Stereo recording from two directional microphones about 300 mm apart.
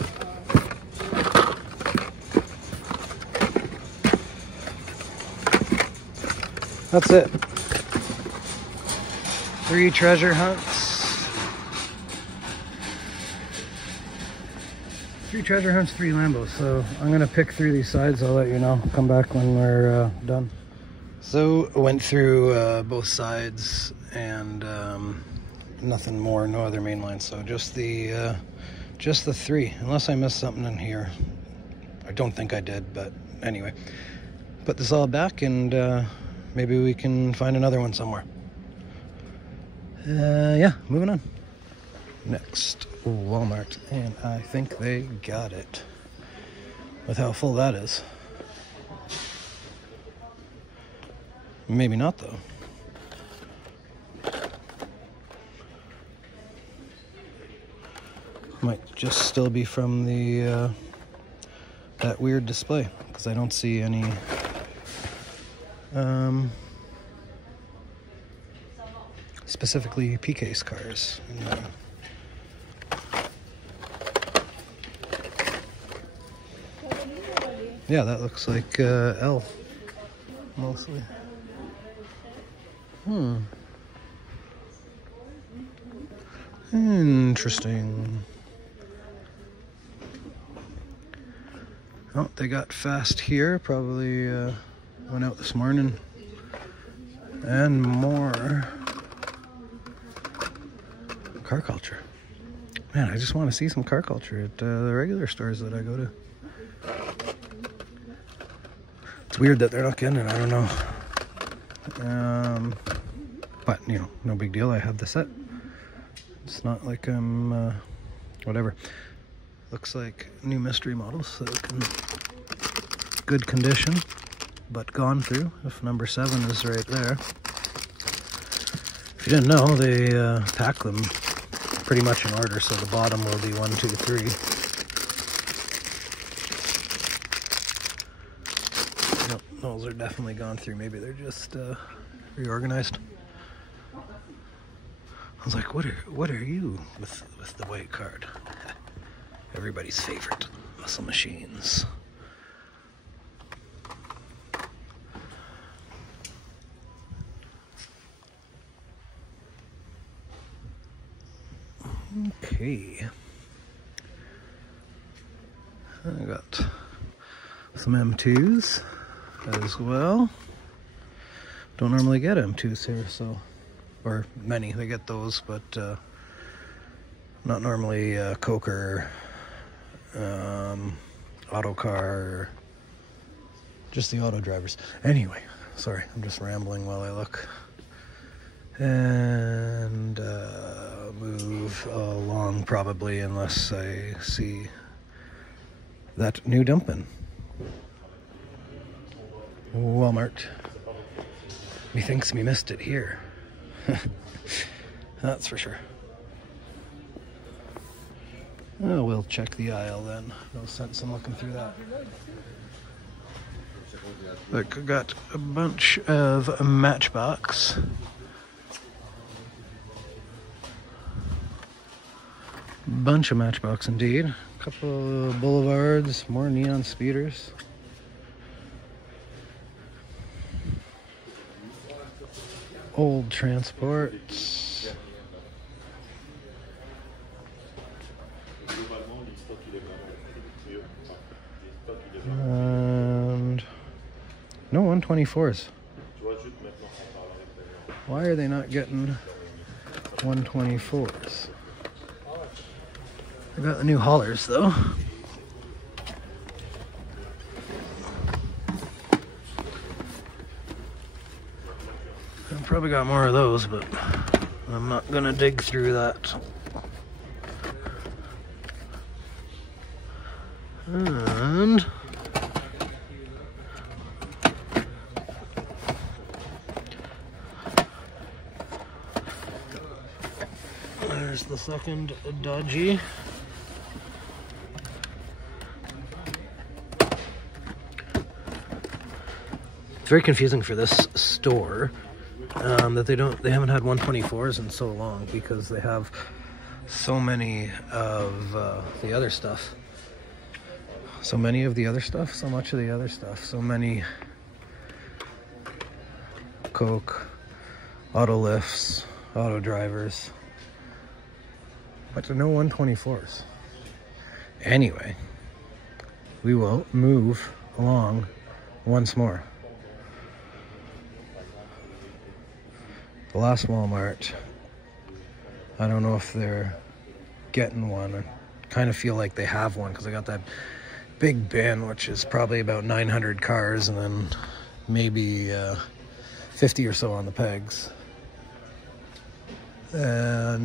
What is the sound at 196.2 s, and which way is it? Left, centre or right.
Mantra, centre.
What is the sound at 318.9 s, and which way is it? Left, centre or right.
Speech, centre.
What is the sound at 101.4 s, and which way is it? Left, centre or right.
Speech, centre.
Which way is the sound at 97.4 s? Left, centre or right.
Centre.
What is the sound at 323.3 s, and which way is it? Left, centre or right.
Speech, centre.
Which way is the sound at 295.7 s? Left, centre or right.
Centre.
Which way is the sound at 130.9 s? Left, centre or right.
Centre.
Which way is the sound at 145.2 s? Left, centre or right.
Centre.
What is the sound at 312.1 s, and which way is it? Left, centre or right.
Speech, centre.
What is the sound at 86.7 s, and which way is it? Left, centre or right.
Speech, centre.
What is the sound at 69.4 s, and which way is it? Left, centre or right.
Speech, centre.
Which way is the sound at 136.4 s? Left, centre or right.
Centre.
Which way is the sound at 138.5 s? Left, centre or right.
Centre.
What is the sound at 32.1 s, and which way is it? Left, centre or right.
Speech, centre.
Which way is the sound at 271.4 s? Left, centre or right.
Centre.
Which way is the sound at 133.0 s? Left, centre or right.
Left.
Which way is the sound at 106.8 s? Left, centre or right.
Right.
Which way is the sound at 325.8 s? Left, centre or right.
Centre.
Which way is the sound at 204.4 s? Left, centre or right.
Centre.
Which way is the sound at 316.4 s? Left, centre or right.
Centre.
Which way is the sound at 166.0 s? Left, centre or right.
Centre.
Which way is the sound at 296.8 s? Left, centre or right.
Centre.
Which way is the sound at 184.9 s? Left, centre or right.
Centre.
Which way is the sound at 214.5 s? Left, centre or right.
Centre.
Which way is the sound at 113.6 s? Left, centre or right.
Centre.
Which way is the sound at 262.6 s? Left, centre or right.
Centre.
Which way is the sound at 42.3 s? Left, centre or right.
Centre.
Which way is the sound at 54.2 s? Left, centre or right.
Centre.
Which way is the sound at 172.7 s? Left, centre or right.
Centre.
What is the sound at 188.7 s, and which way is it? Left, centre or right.
Mantra, centre.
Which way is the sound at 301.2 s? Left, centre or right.
Centre.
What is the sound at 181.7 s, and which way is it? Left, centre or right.
Mantra, centre.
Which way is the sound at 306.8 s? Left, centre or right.
Left.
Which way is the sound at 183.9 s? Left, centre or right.
Centre.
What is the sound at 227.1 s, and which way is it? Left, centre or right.
Speech, centre.